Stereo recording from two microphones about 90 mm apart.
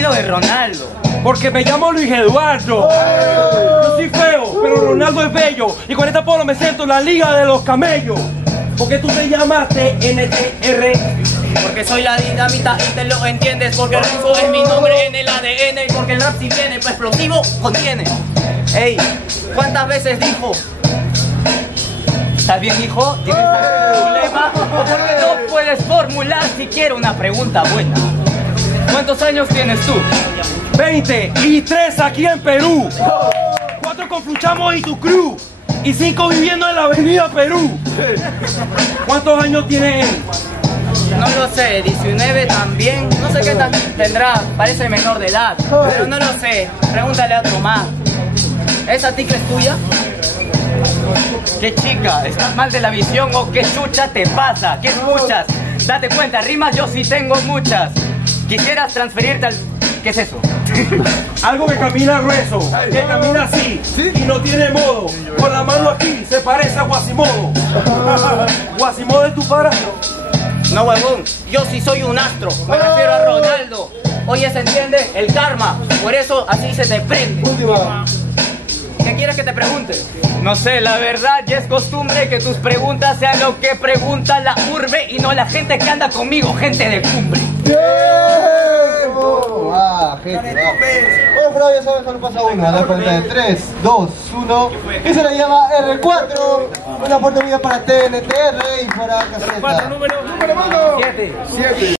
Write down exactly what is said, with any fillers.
de Ronaldo. Porque me llamo Luis Eduardo. Yo soy feo, pero Ronaldo es bello. Y con esta polo me siento en la liga de los camellos. Porque tú te llamas T N T R. Porque soy la dinamita y te lo entiendes. Porque Renzo es mi nombre en el A D N. Y porque el rap si viene, pues explosivo contiene. Ey, ¿cuántas veces dijo? ¿Estás bien, hijo? ¿Tienes algún problema? ¿O porque no puedes formular siquiera una pregunta buena? ¿Cuántos años tienes tú? veinte y tres aquí en Perú. cuatro con Fluchamos y tu crew. Y cinco viviendo en la avenida Perú. ¿Cuántos años tiene él? No lo sé, diecinueve también. No sé qué tal tendrá, parece menor de edad. Pero no lo sé, pregúntale a otro más. ¿Esa tica es tuya? ¿Qué chica? ¿Estás mal de la visión o qué chucha te pasa? ¿Qué escuchas? Date cuenta, rimas yo sí tengo muchas. Quisieras transferirte al... ¿Qué es eso? Algo que camina grueso, que camina así, ¿sí? Y no tiene modo. Con la mano aquí, se parece a Guasimodo. ¿Guasimodo es tu padrastro? No, huevón, yo sí soy un astro. Me refiero a Ronaldo. Oye, ¿se entiende? El karma. Por eso así se te prende. Última. ¿Qué quieres que te pregunte? No sé, la verdad ya es costumbre que tus preguntas sean lo que pregunta la urbe y no la gente que anda conmigo, gente de cumbre. ¡Tiempo! Ah, gente. Bueno, pero ya saben, solo pasa uno. A la cuenta de tres, dos, uno. Y se le llama R cuatro. Una oportunidad para T N T R y para Caseta. R cuatro, número, número uno. siete. siete.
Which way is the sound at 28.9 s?
20° left (ahead or behind).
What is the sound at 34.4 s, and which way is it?
Speech, 15° left (ahead or behind).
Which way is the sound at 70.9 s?
15° right (ahead or behind).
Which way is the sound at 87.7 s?
25° left (ahead or behind).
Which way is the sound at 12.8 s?
15° left (ahead or behind).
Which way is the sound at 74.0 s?
15° right (ahead or behind).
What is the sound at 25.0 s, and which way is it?
Music, 25° left (ahead or behind).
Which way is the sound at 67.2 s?
20° right (ahead or behind).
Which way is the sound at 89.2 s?
20° right (ahead or behind).